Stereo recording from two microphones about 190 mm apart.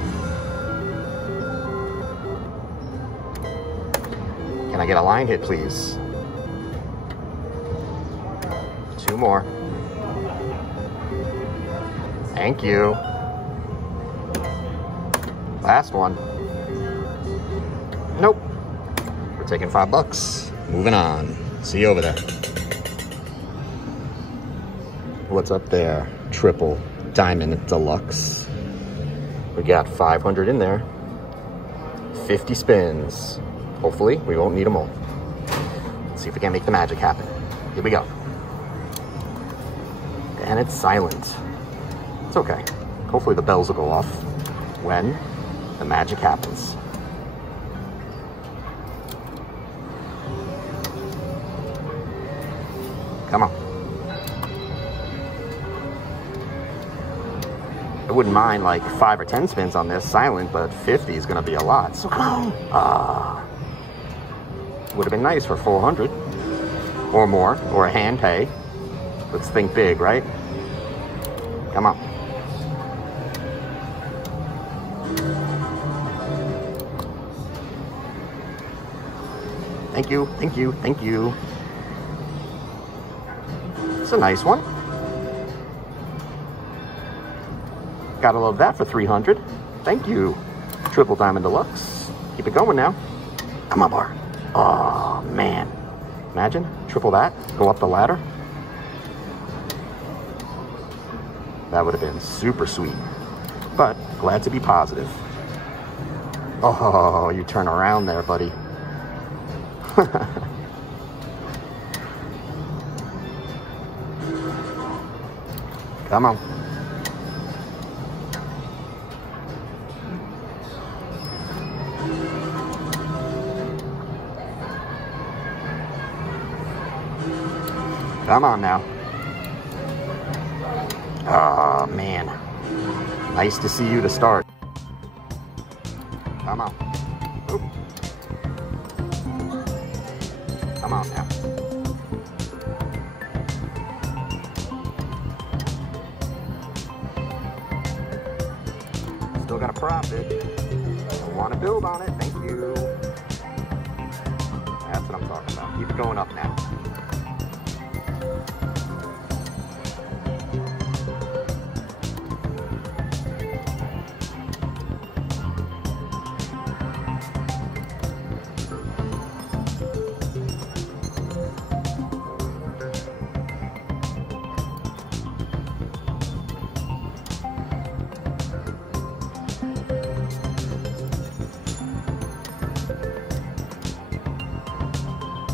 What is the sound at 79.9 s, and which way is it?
Speech, 10° left (ahead or behind).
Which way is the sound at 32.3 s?
5° left (ahead or behind).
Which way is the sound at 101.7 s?
15° left (ahead or behind).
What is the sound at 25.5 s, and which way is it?
Speech, 10° left (ahead or behind).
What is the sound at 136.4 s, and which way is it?
Music, 15° left (ahead or behind).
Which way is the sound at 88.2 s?
10° left (ahead or behind).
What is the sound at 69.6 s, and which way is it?
Speech, 10° left (ahead or behind).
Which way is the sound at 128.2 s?
15° left (ahead or behind).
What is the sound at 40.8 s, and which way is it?
Speech, 10° left (ahead or behind).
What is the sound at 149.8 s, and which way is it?
Music, centre (ahead or behind).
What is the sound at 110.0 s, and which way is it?
Speech, 15° left (ahead or behind).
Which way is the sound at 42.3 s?
10° left (ahead or behind).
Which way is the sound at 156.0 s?
5° left (ahead or behind).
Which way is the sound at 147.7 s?
Centre (ahead or behind).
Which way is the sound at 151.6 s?
15° left (ahead or behind).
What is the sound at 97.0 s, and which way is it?
Speech, 15° left (ahead or behind).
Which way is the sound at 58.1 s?
10° left (ahead or behind).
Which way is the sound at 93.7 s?
15° left (ahead or behind).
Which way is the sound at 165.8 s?
Centre (ahead or behind).